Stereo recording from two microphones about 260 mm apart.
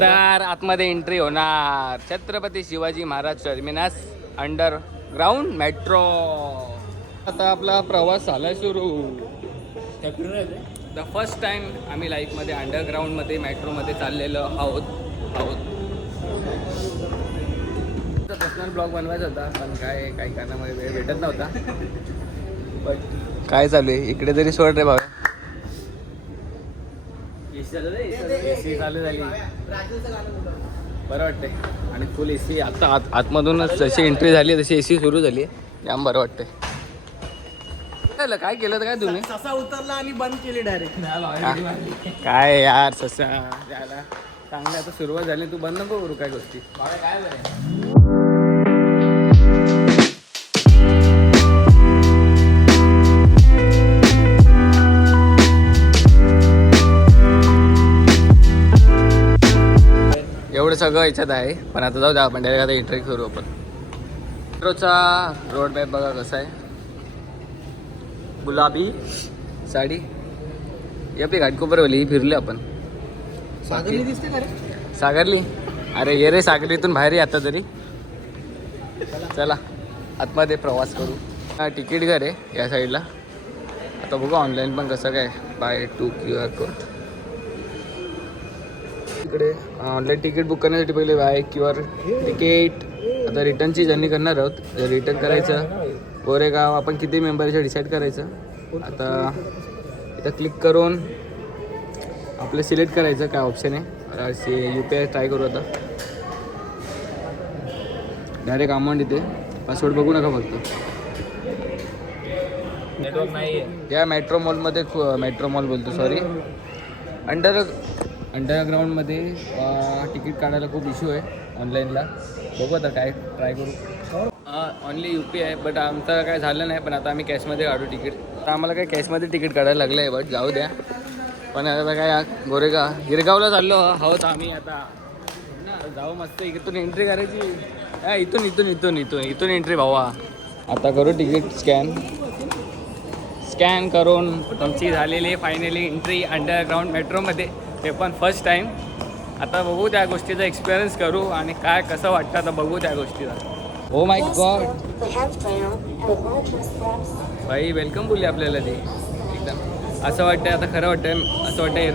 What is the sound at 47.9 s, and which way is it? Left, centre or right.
Music, centre.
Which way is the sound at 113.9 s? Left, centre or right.
Centre.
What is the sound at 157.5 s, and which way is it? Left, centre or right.
Speech, centre.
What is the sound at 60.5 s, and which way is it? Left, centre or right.
Speech, centre.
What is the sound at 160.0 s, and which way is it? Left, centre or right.
Speech, centre.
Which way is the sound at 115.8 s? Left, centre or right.
Centre.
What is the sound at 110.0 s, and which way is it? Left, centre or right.
Speech, centre.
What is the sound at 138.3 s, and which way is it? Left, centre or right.
Speech, centre.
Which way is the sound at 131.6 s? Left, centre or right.
Centre.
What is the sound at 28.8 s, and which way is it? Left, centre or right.
A man's voice, centre.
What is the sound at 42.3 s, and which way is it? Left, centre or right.
A man's voice, centre.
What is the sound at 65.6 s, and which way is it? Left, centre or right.
Speech, centre.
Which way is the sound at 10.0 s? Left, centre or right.
Centre.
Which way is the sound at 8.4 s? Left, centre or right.
Centre.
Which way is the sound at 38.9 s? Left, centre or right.
Centre.